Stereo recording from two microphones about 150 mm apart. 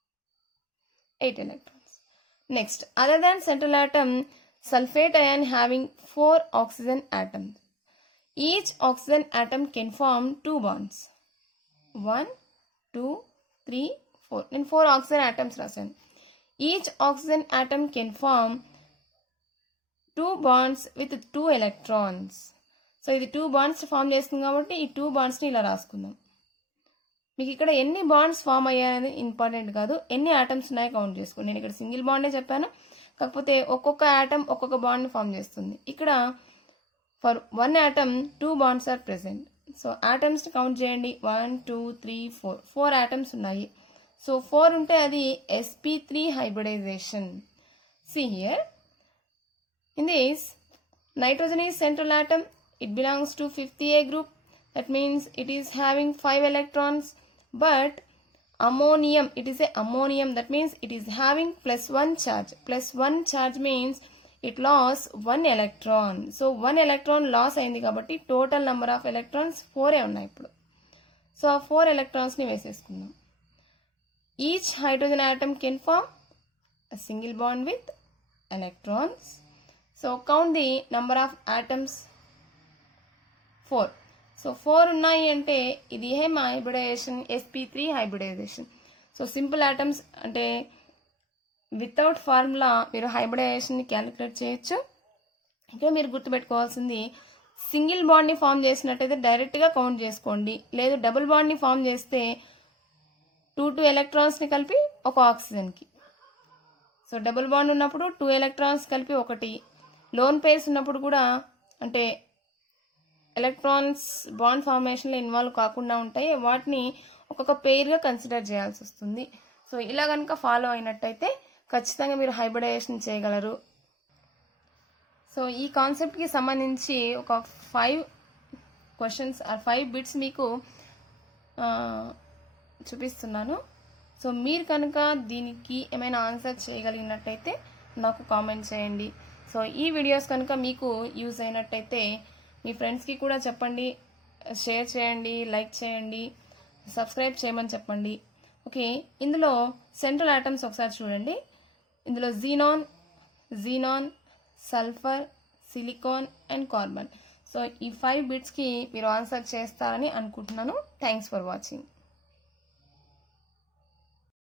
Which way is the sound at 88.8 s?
35° left (ahead or behind).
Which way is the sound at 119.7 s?
5° left (ahead or behind).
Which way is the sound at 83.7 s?
35° left (ahead or behind).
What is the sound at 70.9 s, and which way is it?
A woman's voice, 35° left (ahead or behind).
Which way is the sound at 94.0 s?
35° left (ahead or behind).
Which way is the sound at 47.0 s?
30° left (ahead or behind).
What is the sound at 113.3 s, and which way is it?
Speech, 30° left (ahead or behind).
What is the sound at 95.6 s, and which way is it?
Speech, 35° left (ahead or behind).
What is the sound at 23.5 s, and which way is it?
A woman's voice, 40° left (ahead or behind).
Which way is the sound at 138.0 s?
40° left (ahead or behind).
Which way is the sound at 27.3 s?
35° left (ahead or behind).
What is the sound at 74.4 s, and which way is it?
A woman's voice, 35° left (ahead or behind).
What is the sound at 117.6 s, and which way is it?
A woman's voice, 40° left (ahead or behind).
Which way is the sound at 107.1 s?
40° left (ahead or behind).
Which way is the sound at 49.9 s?
30° left (ahead or behind).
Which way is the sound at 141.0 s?
35° left (ahead or behind).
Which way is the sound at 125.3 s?
30° left (ahead or behind).